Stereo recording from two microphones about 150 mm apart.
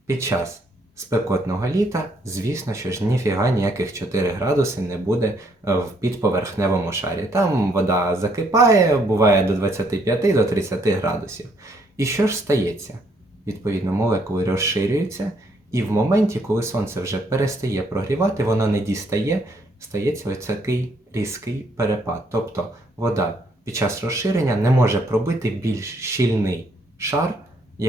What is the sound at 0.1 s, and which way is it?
Speech, 20° right (ahead or behind).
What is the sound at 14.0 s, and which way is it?
Speech, 20° right (ahead or behind).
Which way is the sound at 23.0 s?
20° right (ahead or behind).